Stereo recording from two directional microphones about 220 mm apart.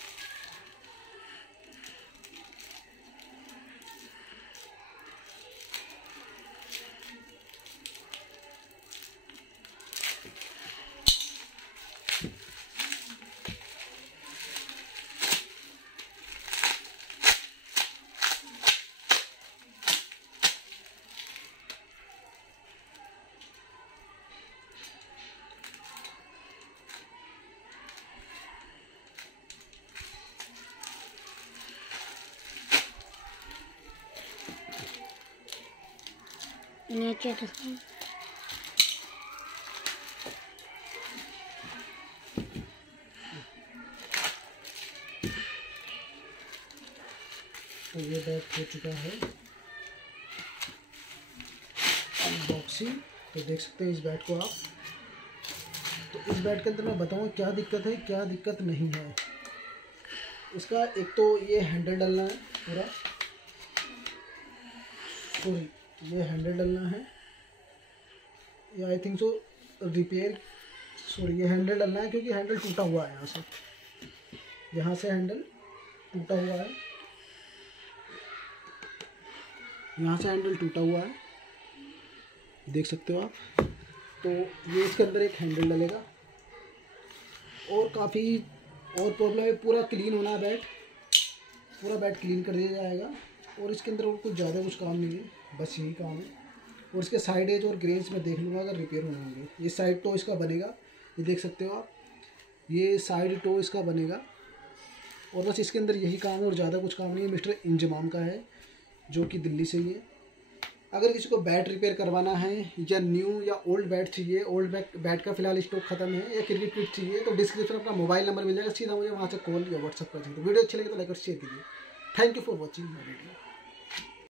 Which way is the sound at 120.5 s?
10° right (ahead or behind).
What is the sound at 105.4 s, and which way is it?
Speech, 55° right (ahead or behind).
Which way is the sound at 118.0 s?
10° right (ahead or behind).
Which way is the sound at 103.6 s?
50° right (ahead or behind).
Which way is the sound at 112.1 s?
25° right (ahead or behind).